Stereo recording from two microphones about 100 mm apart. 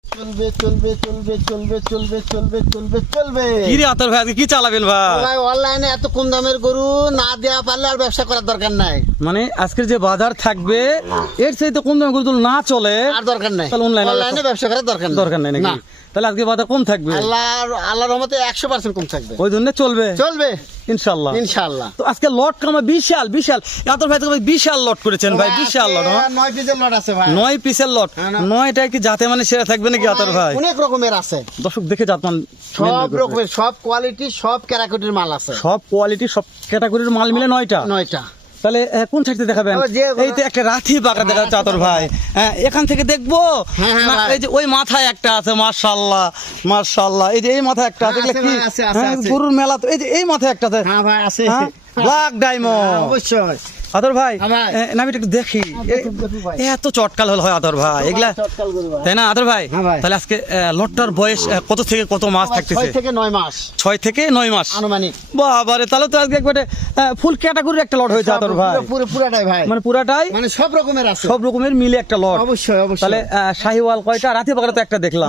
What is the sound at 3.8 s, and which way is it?
A man's voice, 45° left (ahead or behind).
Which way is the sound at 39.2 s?
15° left (ahead or behind).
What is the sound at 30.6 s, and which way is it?
Speech, 25° right (ahead or behind).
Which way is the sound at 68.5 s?
25° left (ahead or behind).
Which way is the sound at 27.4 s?
45° left (ahead or behind).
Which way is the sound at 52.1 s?
35° left (ahead or behind).